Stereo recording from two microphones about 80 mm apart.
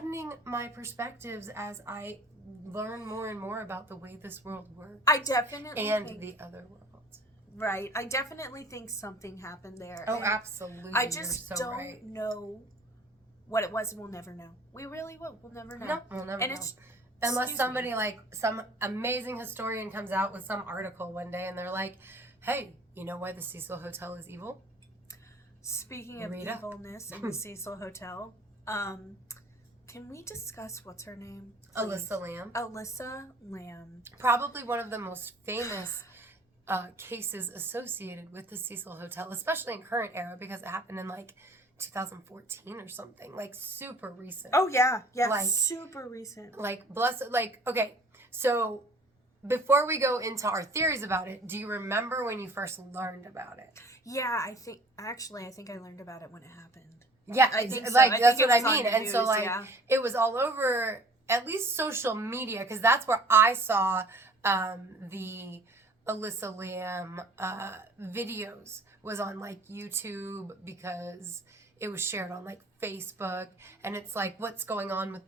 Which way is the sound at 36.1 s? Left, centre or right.
Right.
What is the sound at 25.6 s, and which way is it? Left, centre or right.
Speech, left.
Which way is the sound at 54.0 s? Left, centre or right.
Left.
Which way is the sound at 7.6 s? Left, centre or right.
Left.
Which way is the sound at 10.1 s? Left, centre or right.
Right.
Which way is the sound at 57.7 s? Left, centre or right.
Right.